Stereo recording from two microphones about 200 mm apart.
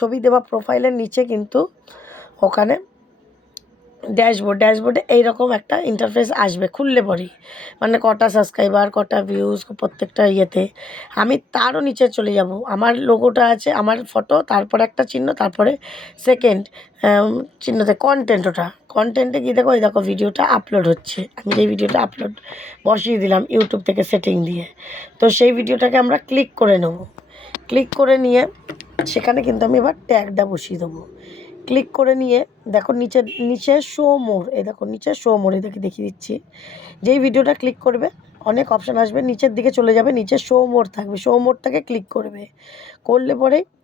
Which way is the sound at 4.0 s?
10° left (ahead or behind).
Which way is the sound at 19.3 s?
25° right (ahead or behind).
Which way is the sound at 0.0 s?
10° left (ahead or behind).